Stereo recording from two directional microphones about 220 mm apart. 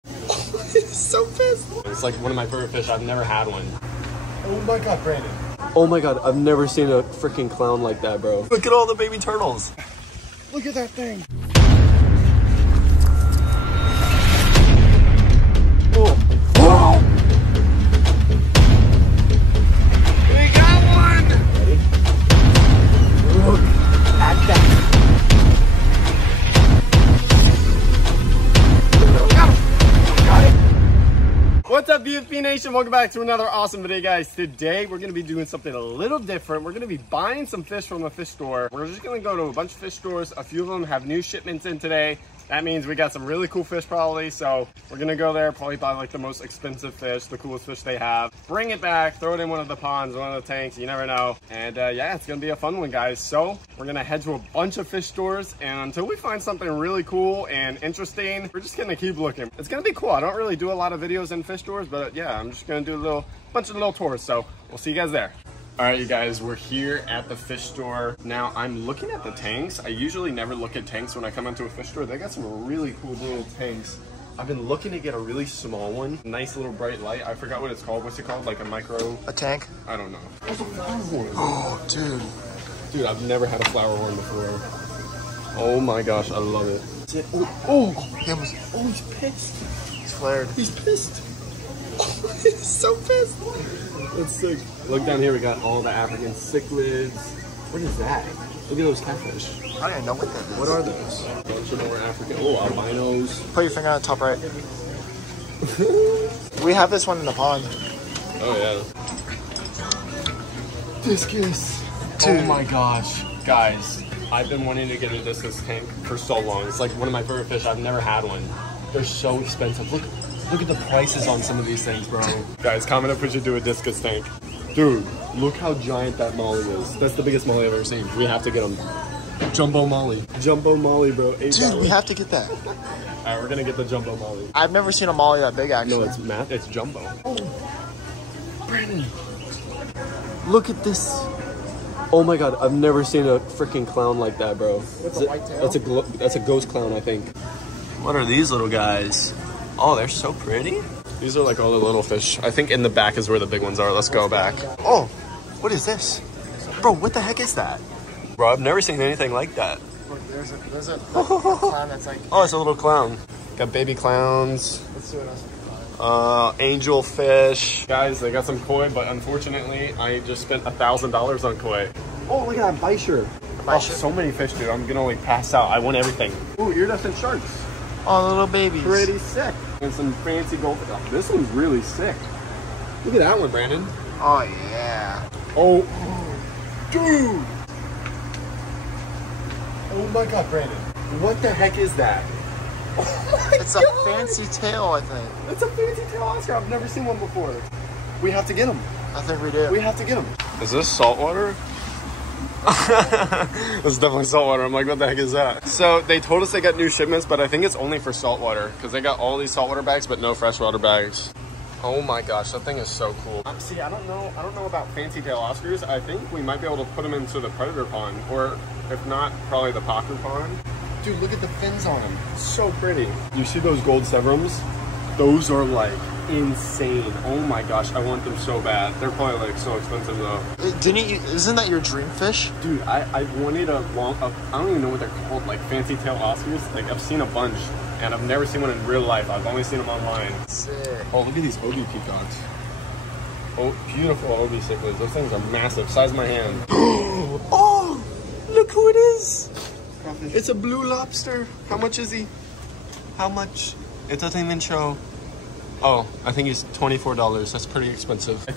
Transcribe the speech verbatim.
So pissed. It's like one of my favorite fish. I've never had one. Oh my god, Brandon. Oh my god, I've never seen a freaking clown like that, bro. Look at all the baby turtles. Look at that thing. Oh. Oh. We got one. Ready? Look at that. What's up, B F B Nation? Welcome back to another awesome video, guys. Today, we're going to be doing something a little different. We're going to be buying some fish from a fish store. We're just going to go to a bunch of fish stores. A few of them have new shipments in today. That means we got some really cool fish probably. So we're going to go there, probably buy like the most expensive fish, the coolest fish they have. Bring it back, throw it in one of the ponds, one of the tanks. You never know. And uh, yeah, it's going to be a fun one, guys. So we're going to head to a bunch of fish stores. And until we find something really cool and interesting, we're just going to keep looking. It's going to be cool. I don't really do a lot of videos in fish stores, but yeah, I'm just going to do a little bunch of little tours. So we'll see you guys there. All right, you guys, we're here at the fish store. Now, I'm looking at the tanks. I usually never look at tanks when I come into a fish store. They got some really cool little tanks. I've been looking to get a really small one. Nice little bright light. I forgot what it's called. What's it called? Like a micro... A tank? I don't know. There's a flower horn. Oh, dude. Dude, I've never had a flower horn before. Oh my gosh, I love it. it. Oh, oh. He almost... oh, he's pissed. He's flared. He's pissed. He's so pissed. That's sick. Look down here, we got all the African cichlids. What is that? Look at those catfish. I don't even know what that is. What are those? A bunch of more African. Oh, albinos. Put your finger on the top right. We have this one in the pond. Oh, yeah. Discus. Dude. Oh my gosh. Guys, I've been wanting to get a discus tank for so long. It's like one of my favorite fish. I've never had one. They're so expensive. Look. Look at the prices on some of these things, bro. Guys, comment if we should do a discus tank. Dude, look how giant that molly is. That's the biggest molly I've ever seen. We have to get them. Jumbo molly. Jumbo molly, bro. Eight Dude, dollars. We have to get that. All right, we're gonna get the jumbo molly. I've never seen a molly that big, actually. No, it's math. It's jumbo. Oh, Brandon. Look at this. Oh my god, I've never seen a freaking clown like that, bro. With a white tail? That's a that's a ghost clown, I think. What are these little guys? Oh, they're so pretty. These are like all the little fish. I think in the back is where the big ones are. Let's go back. Oh, what is this? Bro, what the heck is that? Bro, I've never seen anything like that. Look, there's a, there's a, like, a clown that's like... Oh, it's a little clown. Got baby clowns. Let's see what else we got. Uh, angel fish. Guys, they got some koi, but unfortunately, I just spent a thousand dollars on koi. Oh, look at that bichir. Oh, so many fish, dude. I'm gonna like pass out. I want everything. Ooh, iridescent sharks. Oh, little babies. Pretty sick. And some fancy goldfish. Oh, this one's really sick. Look at that one, Brandon. Oh, yeah. Oh, dude. Oh my god, Brandon. What the heck is that? Oh my it's god. a fancy tail, I think. It's a fancy tail Oscar. I've never seen one before. We have to get them. I think we do. We have to get them. Is this saltwater? It's definitely saltwater. I'm like, what the heck is that? So they told us they got new shipments, but I think it's only for saltwater because they got all these saltwater bags, but no freshwater bags. Oh my gosh, that thing is so cool. Um, see, I don't know. I don't know about fancy tail Oscars. I think we might be able to put them into the predator pond, or if not, probably the Pacu pond. Dude, look at the fins on them. It's so pretty. You see those gold severums? Those are like insane. Oh my gosh, I want them so bad. They're probably like so expensive though. Didn't you, isn't that your dream fish? Dude, I, I wanted a long, a, I don't even know what they're called, like fancy tail Oscars. Like I've seen a bunch and I've never seen one in real life. I've only seen them online. Sick. Oh, look at these Obi peacocks. Oh, beautiful Obi cichlids. Those things are massive, size of my hand. Oh, look who it is. It's a blue lobster. How much is he? How much? It doesn't even show. Oh, I think he's twenty-four dollars. That's pretty expensive.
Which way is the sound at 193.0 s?
45° left (ahead or behind).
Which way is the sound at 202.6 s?
Centre (ahead or behind).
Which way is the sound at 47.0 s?
10° left (ahead or behind).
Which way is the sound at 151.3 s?
35° left (ahead or behind).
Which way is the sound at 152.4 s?
5° left (ahead or behind).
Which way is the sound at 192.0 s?
55° left (ahead or behind).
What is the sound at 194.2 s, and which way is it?
Speech, 25° left (ahead or behind).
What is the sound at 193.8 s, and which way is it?
A woman's voice, 60° left (ahead or behind).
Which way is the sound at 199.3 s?
20° left (ahead or behind).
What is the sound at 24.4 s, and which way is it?
Music, centre (ahead or behind).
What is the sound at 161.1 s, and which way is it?
Speech, 15° left (ahead or behind).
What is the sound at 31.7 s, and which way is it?
Speech, 10° left (ahead or behind).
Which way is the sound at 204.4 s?
5° left (ahead or behind).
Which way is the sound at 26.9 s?
Centre (ahead or behind).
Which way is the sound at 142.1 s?
15° left (ahead or behind).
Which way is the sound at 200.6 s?
5° left (ahead or behind).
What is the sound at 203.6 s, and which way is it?
Speech, 20° left (ahead or behind).